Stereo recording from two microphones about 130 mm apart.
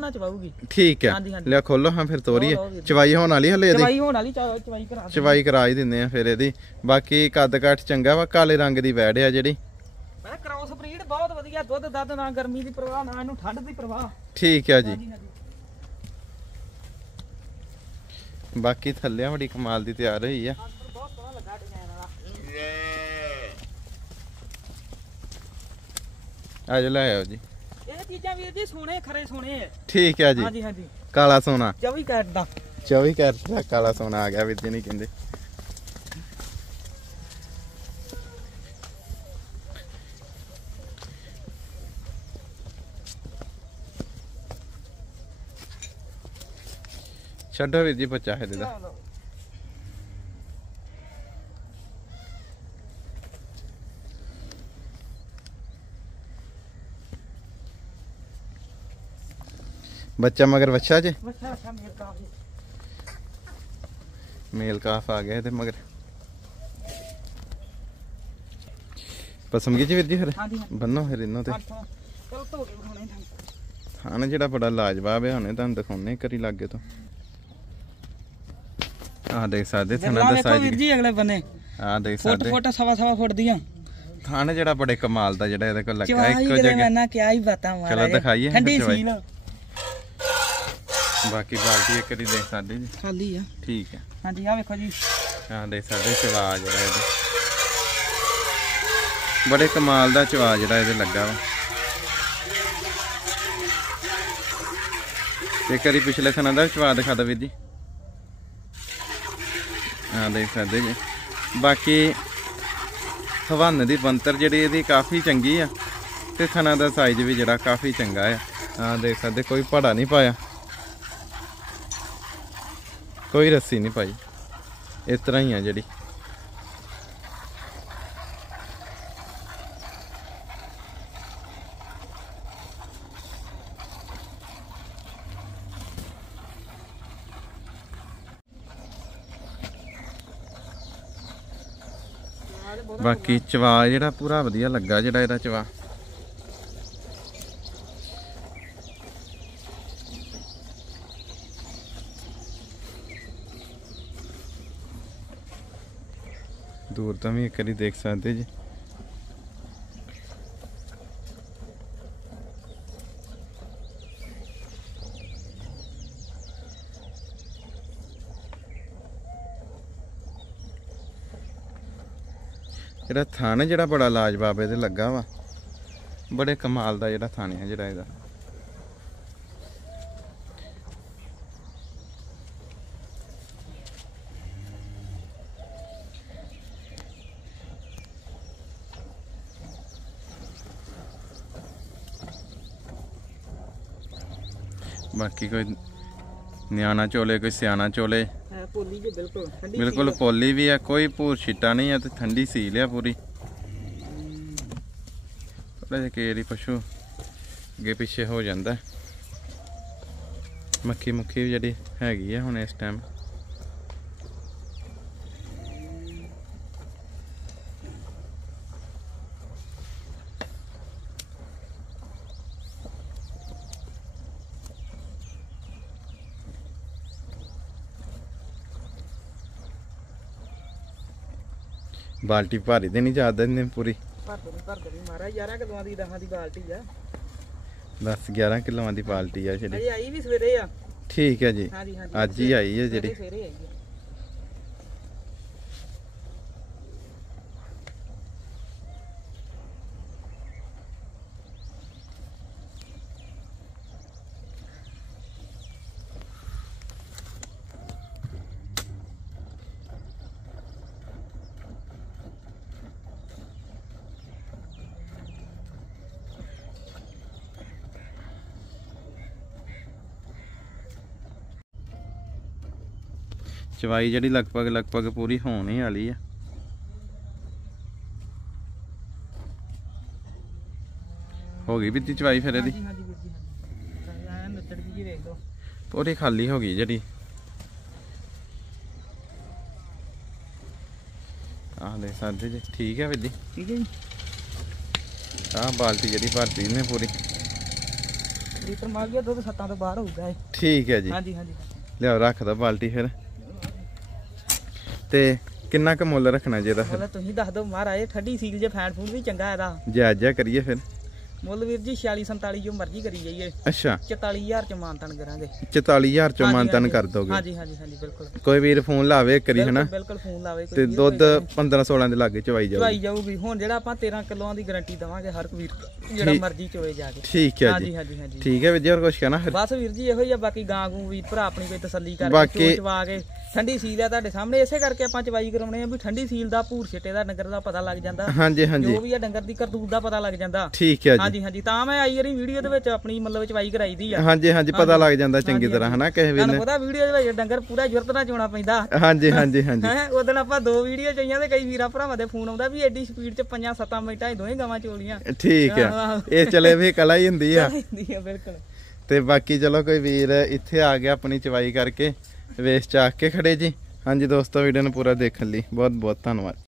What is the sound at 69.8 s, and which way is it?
Speech, 15° right (ahead or behind).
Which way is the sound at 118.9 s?
15° right (ahead or behind).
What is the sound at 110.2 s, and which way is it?
Speech, 5° right (ahead or behind).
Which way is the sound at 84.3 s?
5° left (ahead or behind).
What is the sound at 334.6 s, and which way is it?
Speech, 30° right (ahead or behind).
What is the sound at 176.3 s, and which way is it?
Speech, 15° right (ahead or behind).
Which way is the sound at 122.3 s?
25° right (ahead or behind).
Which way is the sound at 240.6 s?
15° right (ahead or behind).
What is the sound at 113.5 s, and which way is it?
Speech, 5° right (ahead or behind).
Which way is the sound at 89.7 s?
10° right (ahead or behind).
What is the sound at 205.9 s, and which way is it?
Speech, 15° right (ahead or behind).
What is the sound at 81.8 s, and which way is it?
Speech, 10° left (ahead or behind).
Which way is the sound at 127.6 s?
Centre (ahead or behind).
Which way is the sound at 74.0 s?
15° right (ahead or behind).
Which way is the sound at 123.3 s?
15° right (ahead or behind).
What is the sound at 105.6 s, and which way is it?
Speech, 10° right (ahead or behind).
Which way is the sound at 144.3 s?
20° right (ahead or behind).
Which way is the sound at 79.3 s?
10° right (ahead or behind).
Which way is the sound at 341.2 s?
Centre (ahead or behind).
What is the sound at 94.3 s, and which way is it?
Speech, 80° right.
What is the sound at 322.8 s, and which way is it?
Speech, centre (ahead or behind).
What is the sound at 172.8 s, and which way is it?
Speech, 15° right (ahead or behind).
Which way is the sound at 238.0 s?
10° right (ahead or behind).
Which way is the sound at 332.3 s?
20° right (ahead or behind).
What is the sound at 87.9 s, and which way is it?
Speech, 10° right (ahead or behind).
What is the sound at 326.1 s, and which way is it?
Speech, 20° right (ahead or behind).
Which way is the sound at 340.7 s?
15° right (ahead or behind).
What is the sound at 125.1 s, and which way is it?
Speech, 15° right (ahead or behind).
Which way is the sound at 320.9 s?
20° right (ahead or behind).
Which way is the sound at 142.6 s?
15° right (ahead or behind).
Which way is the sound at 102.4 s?
30° right (ahead or behind).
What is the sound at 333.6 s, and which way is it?
Speech, 5° right (ahead or behind).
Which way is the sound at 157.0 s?
10° right (ahead or behind).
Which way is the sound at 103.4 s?
25° right (ahead or behind).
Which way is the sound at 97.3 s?
5° right (ahead or behind).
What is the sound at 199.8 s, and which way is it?
Speech, 10° right (ahead or behind).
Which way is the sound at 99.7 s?
5° right (ahead or behind).